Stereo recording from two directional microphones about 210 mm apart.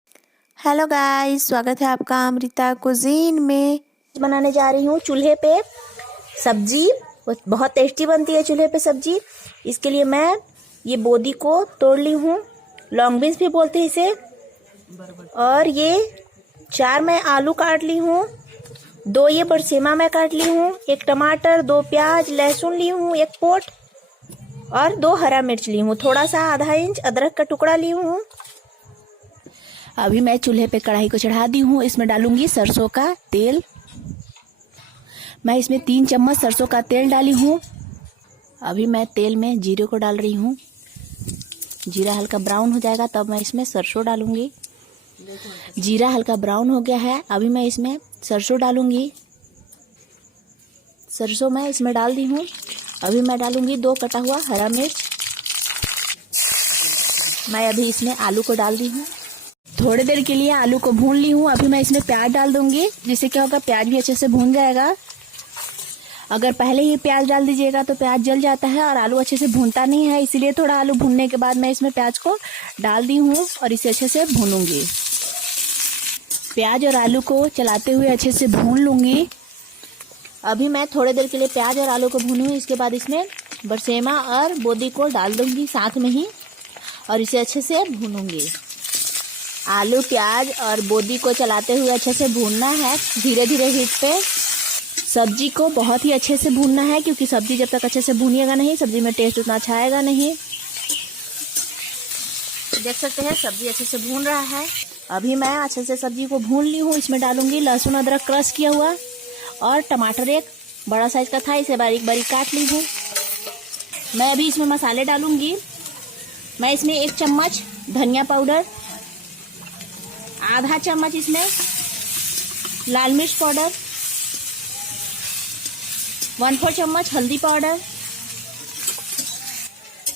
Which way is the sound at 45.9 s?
35° right (ahead or behind).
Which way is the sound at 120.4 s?
35° right (ahead or behind).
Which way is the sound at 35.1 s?
30° right (ahead or behind).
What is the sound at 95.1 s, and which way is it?
Speech, 30° right (ahead or behind).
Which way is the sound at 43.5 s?
35° right (ahead or behind).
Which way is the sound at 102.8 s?
10° right (ahead or behind).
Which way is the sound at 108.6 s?
40° right (ahead or behind).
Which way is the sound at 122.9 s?
35° right (ahead or behind).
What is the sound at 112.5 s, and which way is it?
Frying, centre (ahead or behind).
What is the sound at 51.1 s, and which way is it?
Speech, 20° right (ahead or behind).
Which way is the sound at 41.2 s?
10° left (ahead or behind).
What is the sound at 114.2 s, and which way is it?
Speech, 25° right (ahead or behind).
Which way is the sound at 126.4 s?
35° right (ahead or behind).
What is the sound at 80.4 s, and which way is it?
Speech, 15° right (ahead or behind).